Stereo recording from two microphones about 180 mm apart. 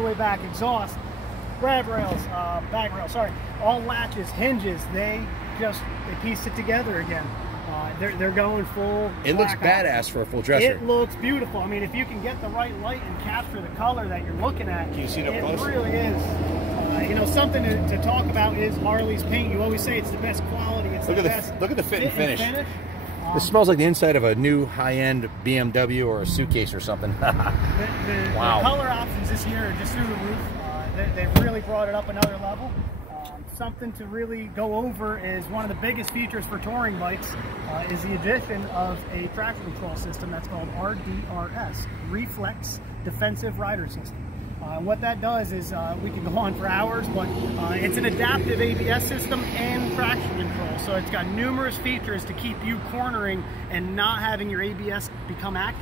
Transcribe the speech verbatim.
way back, exhaust, grab rails, uh, bag rails, sorry, all latches, hinges, they just, they pieced it together again. Uh, they're, they're going full. It looks badass for a full dresser. It looks beautiful. I mean, if you can get the right light and capture the color that you're looking at, can you see it, it really is. Uh, you know, something to, to talk about is Harley's paint. You always say it's the best quality. It's look the at best. The, look at the fit, fit and finish. And finish. Um, this smells like the inside of a new high-end B M W or a suitcase or something. the, the, wow. The color options this year are just through the roof. Uh, they, they've really brought it up another level. Um, something to really go over is one of the biggest features for touring bikes uh, is the addition of a traction control system that's called R D R S, Reflex Defensive Rider System. Uh, what that does is, uh, we can go on for hours, but uh, it's an adaptive A B S system and traction control. So it's got numerous features to keep you cornering and not having your A B S become active.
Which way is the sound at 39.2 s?
15° right (ahead or behind).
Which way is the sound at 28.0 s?
70° right (ahead or behind).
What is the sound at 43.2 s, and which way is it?
Speech, 20° right (ahead or behind).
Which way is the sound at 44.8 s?
15° right (ahead or behind).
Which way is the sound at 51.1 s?
5° left (ahead or behind).